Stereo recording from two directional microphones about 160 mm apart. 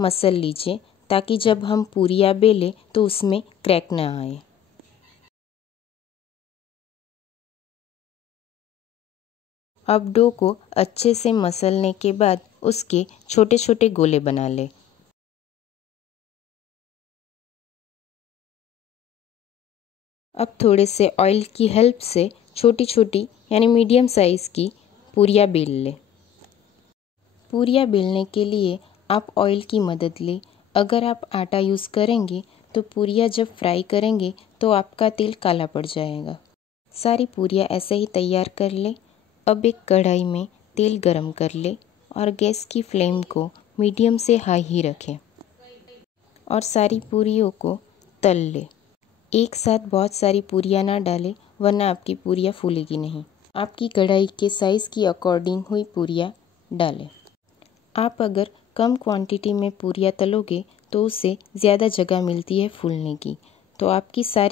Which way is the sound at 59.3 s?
35° left (ahead or behind).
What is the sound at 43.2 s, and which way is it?
A woman's voice, 40° left (ahead or behind).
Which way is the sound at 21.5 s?
40° left (ahead or behind).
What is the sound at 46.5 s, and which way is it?
A woman's voice, 45° left (ahead or behind).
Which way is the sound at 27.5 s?
35° left (ahead or behind).